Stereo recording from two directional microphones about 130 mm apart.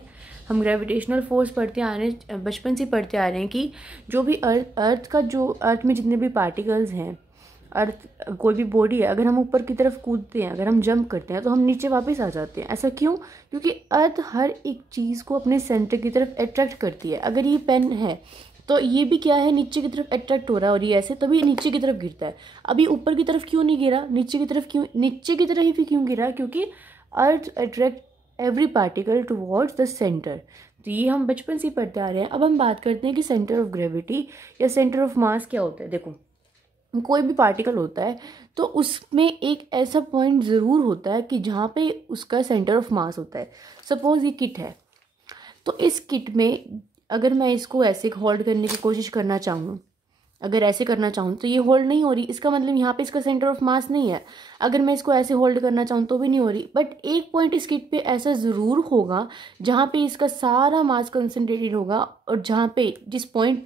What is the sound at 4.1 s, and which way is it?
A woman's voice, 20° right (ahead or behind).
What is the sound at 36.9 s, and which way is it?
A woman's voice, 30° right (ahead or behind).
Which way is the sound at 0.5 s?
10° right (ahead or behind).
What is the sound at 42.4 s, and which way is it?
A woman's voice, 35° right (ahead or behind).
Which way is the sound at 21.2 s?
35° right (ahead or behind).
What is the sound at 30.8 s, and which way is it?
Speech, 15° right (ahead or behind).